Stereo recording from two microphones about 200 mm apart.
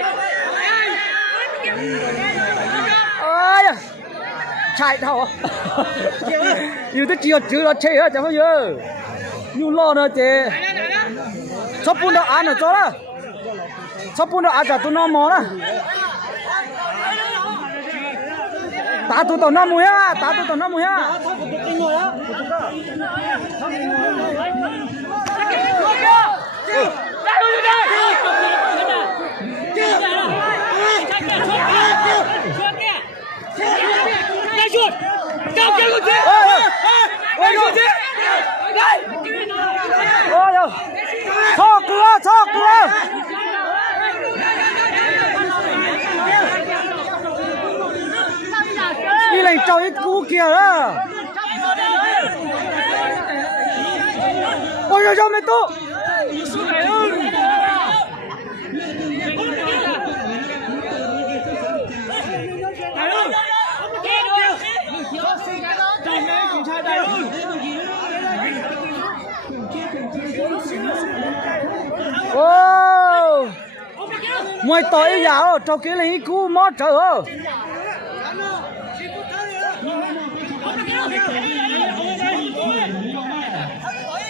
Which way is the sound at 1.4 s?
45° right (ahead or behind).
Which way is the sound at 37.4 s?
55° left (ahead or behind).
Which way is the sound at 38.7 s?
25° left (ahead or behind).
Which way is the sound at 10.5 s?
55° right (ahead or behind).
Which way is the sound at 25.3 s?
55° right (ahead or behind).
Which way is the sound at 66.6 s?
60° left (ahead or behind).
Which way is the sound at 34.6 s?
40° left (ahead or behind).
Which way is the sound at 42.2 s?
10° left (ahead or behind).